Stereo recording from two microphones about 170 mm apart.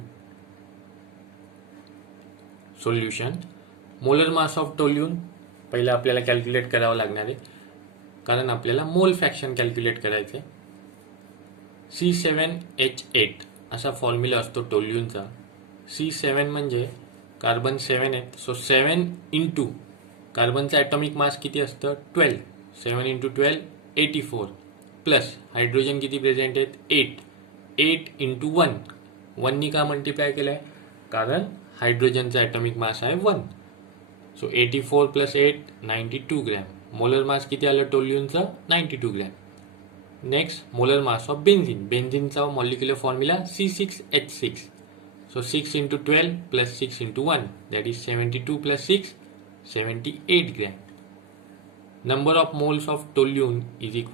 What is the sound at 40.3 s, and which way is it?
A man's voice, 35° left (ahead or behind).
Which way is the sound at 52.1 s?
35° left (ahead or behind).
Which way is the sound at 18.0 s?
35° left (ahead or behind).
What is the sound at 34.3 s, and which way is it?
Speech, 35° left (ahead or behind).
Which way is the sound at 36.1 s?
40° left (ahead or behind).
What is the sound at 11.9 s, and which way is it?
Speech, 35° left (ahead or behind).